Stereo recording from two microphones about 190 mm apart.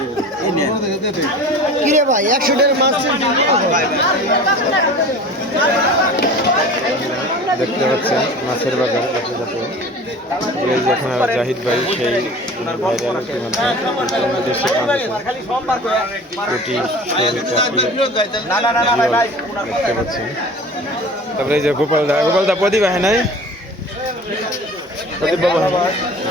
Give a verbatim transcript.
কিরে ভাই একশো টাকার মাছ দেখতে পাচ্ছেন মাছের বাজার দেখতে পাচ্ছেন যখন জাহিদ ভাই সেই দেখতে পাচ্ছেন। তারপরে এই যে গোপাল দা গোপাল দা প্রদীপ হয় নাই প্রদীপ বাবা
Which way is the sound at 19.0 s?
5° left (ahead or behind).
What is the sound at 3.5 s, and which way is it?
Speech, 40° right (ahead or behind).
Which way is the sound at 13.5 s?
Centre (ahead or behind).